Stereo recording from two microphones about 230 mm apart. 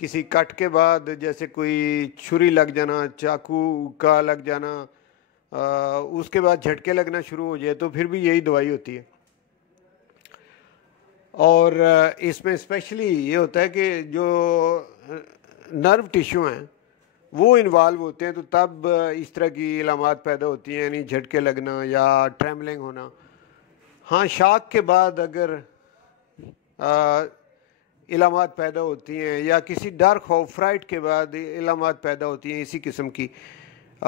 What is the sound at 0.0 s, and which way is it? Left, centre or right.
Speech, left.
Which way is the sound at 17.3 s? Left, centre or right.
Left.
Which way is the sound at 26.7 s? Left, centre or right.
Left.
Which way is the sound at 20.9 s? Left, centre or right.
Left.